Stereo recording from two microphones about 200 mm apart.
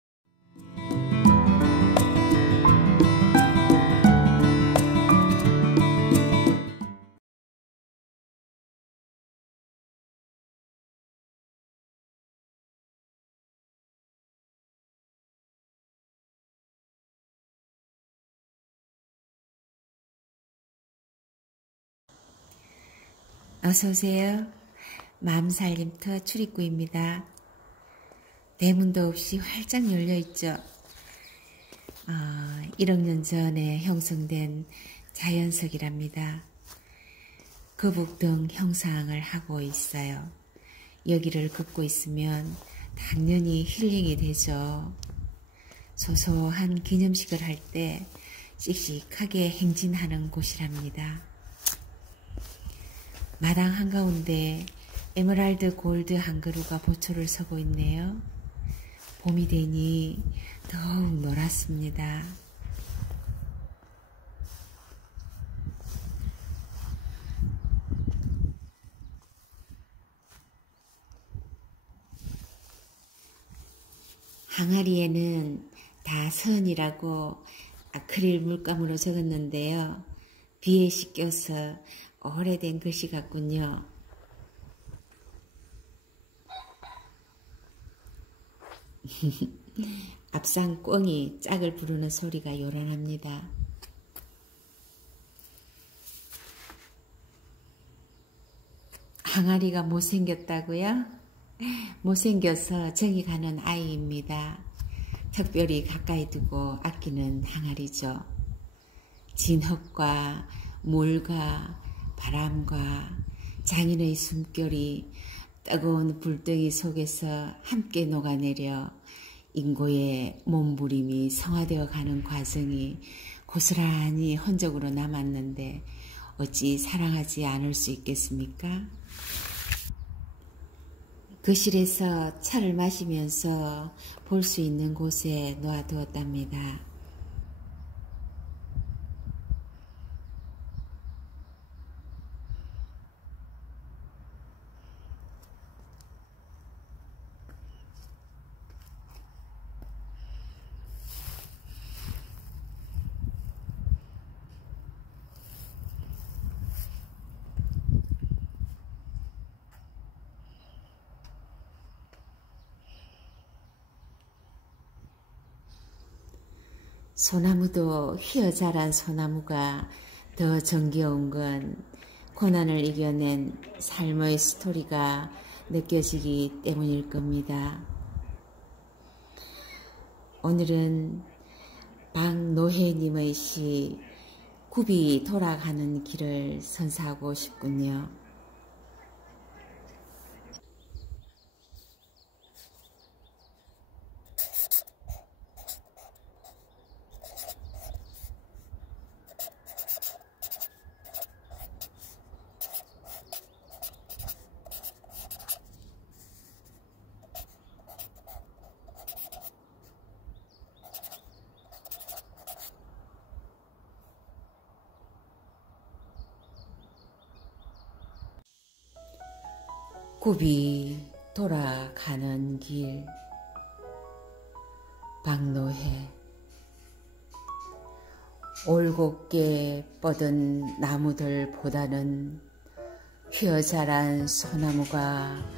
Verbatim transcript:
어서오세요. 마음살림터 출입구입니다. 대문도 없이 활짝 열려있죠. 어, 일억 년 전에 형성된 자연석이랍니다. 거북등 형상을 하고 있어요. 여기를 걷고 있으면 당연히 힐링이 되죠. 소소한 기념식을 할 때 씩씩하게 행진하는 곳이랍니다. 마당 한가운데 에메랄드 골드 한 그루가 보초를 서고 있네요. 봄이 되니 더욱 노랗습니다. 항아리에는 다 선이라고 아크릴 물감으로 적었는데요. 뒤에 씻겨서 오래된 글씨 같군요. 앞산 꿩이 짝을 부르는 소리가 요란합니다. 항아리가 못생겼다고요? 못생겨서 정이 가는 아이입니다. 특별히 가까이 두고 아끼는 항아리죠. 진흙과 물과 바람과 장인의 숨결이 뜨거운 불덩이 속에서 함께 녹아내려 인고의 몸부림이 성화되어 가는 과정이 고스란히 흔적으로 남았는데 어찌 사랑하지 않을 수 있겠습니까? 거실에서 차를 마시면서 볼 수 있는 곳에 놓아두었답니다. 소나무도 휘어자란 소나무가 더 정겨운 건 고난을 이겨낸 삶의 스토리가 느껴지기 때문일 겁니다. 오늘은 박노해님의 시 굽이 돌아가는 길을 선사하고 싶군요. 굽이 돌아가는 길. 박노해. 올곧게 뻗은 나무들보다는 휘어자란 소나무가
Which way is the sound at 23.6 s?
45° right (ahead or behind).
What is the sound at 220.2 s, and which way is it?
Speech, 25° right (ahead or behind).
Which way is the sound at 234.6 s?
25° right (ahead or behind).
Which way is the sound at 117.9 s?
30° right (ahead or behind).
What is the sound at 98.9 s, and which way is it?
A woman's voice, 25° right (ahead or behind).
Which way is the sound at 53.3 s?
45° right (ahead or behind).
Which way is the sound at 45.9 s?
40° right (ahead or behind).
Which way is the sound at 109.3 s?
30° right (ahead or behind).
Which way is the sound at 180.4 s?
25° right (ahead or behind).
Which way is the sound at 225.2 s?
25° right (ahead or behind).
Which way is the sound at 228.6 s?
25° right (ahead or behind).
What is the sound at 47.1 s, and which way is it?
Speech, 40° right (ahead or behind).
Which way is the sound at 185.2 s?
20° right (ahead or behind).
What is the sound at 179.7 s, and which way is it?
Crow, 25° right (ahead or behind).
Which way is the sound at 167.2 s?
25° right (ahead or behind).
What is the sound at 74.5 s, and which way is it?
Speech, 40° right (ahead or behind).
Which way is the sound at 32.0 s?
45° right (ahead or behind).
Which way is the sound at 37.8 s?
40° right (ahead or behind).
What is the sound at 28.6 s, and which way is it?
Speech, 45° right (ahead or behind).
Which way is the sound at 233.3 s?
25° right (ahead or behind).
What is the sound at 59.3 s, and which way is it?
Speech, 40° right (ahead or behind).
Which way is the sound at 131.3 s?
35° right (ahead or behind).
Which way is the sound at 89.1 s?
25° right (ahead or behind).